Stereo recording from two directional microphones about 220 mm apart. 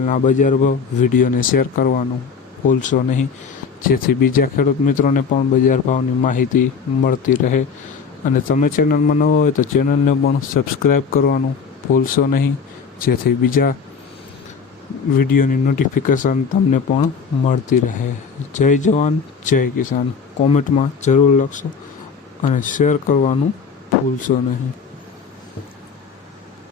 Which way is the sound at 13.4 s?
40° left (ahead or behind).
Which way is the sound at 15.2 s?
40° left (ahead or behind).